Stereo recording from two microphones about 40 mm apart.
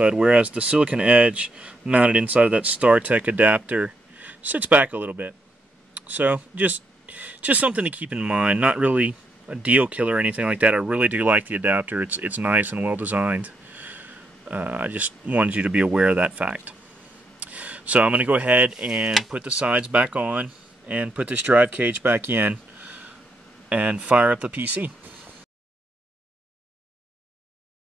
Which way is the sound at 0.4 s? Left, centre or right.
Right.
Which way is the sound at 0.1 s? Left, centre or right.
Centre.